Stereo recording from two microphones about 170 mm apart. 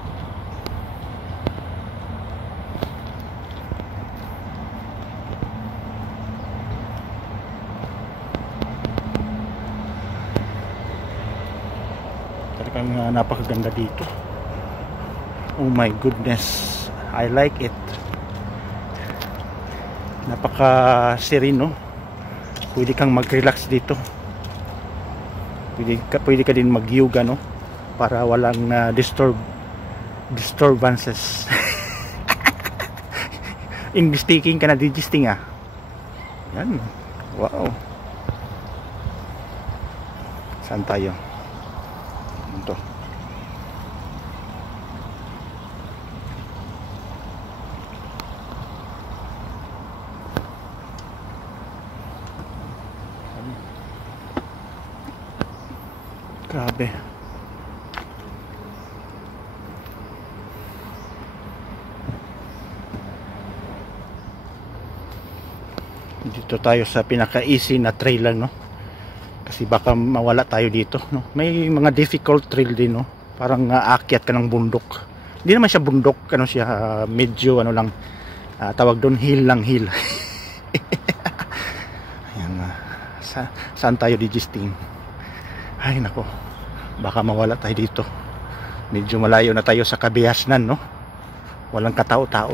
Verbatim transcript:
Talagang uh, napakaganda dito. Oh my goodness, I like it. Napaka sereno. Pwede kang mag-relax dito. Pwede ka, pwede ka din mag-yoga, no? Para walang uh, disturb disturbances. English taking ka na, digesting ah. Yan. Wow. Saan tayo? Ito. Grabe. Dito tayo sa pinaka-easy na trail lang, no? Kasi baka mawala tayo dito, no? May mga difficult trail din, no? Parang uh, aakyat ka ng bundok. Hindi naman siya bundok, ano siya, uh, medyo ano lang, uh, tawag doon, hill lang, hill. Ayan, uh, sa, saan tayo digesting? Ay nako, baka mawala tayo dito. Medyo malayo na tayo sa Kabiasnan, no? Walang katao-tao.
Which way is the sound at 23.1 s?
10° left (ahead or behind).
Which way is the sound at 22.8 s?
15° left (ahead or behind).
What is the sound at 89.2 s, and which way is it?
A man's voice, 20° left (ahead or behind).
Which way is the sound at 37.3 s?
5° left (ahead or behind).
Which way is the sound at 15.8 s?
10° left (ahead or behind).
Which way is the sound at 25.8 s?
20° left (ahead or behind).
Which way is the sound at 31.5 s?
10° left (ahead or behind).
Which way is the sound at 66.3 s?
15° left (ahead or behind).